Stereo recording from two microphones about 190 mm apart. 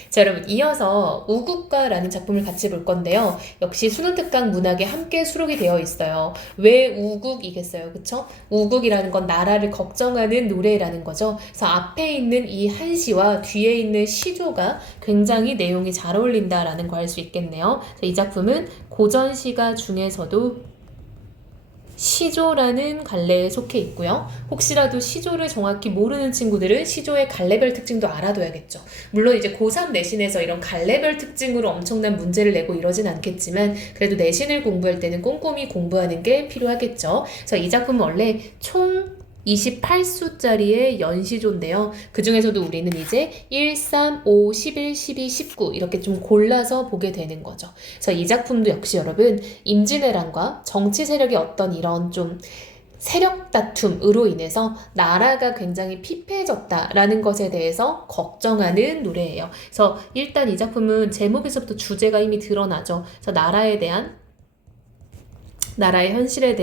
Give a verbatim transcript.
자, 여러분 이어서 우국가라는 작품을 같이 볼 건데요. 역시 수능특강 문학에 함께 수록이 되어 있어요. 왜 우국이겠어요? 그쵸? 우국이라는 건 나라를 걱정하는 노래라는 거죠. 그래서 앞에 있는 이 한시와 뒤에 있는 시조가 굉장히 내용이 잘 어울린다라는 거 알 수 있겠네요. 이 작품은 고전시가 중에서도 시조라는 갈래에 속해 있고요. 혹시라도 시조를 정확히 모르는 친구들은 시조의 갈래별 특징도 알아둬야겠죠. 물론 이제 고삼 내신에서 이런 갈래별 특징으로 엄청난 문제를 내고 이러진 않겠지만 그래도 내신을 공부할 때는 꼼꼼히 공부하는 게 필요하겠죠. 그래서 이 작품은 원래 총 이십팔 수짜리의 연시조인데요. 그 중에서도 우리는 이제 일, 삼, 오, 십일, 십이, 십구 이렇게 좀 골라서 보게 되는 거죠. 그래서 이 작품도 역시 여러분 임진왜란과 정치 세력의 어떤 이런 좀 세력 다툼으로 인해서 나라가 굉장히 피폐해졌다라는 것에 대해서 걱정하는 노래예요. 그래서 일단 이 작품은 제목에서부터 주제가 이미 드러나죠. 그래서 나라에 대한 나라의 현실에 대한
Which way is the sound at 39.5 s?
40° right (ahead or behind).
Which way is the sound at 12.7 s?
30° right (ahead or behind).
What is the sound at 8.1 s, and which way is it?
Speech, 25° right (ahead or behind).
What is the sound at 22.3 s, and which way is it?
A woman's voice, 35° right (ahead or behind).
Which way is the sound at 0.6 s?
25° right (ahead or behind).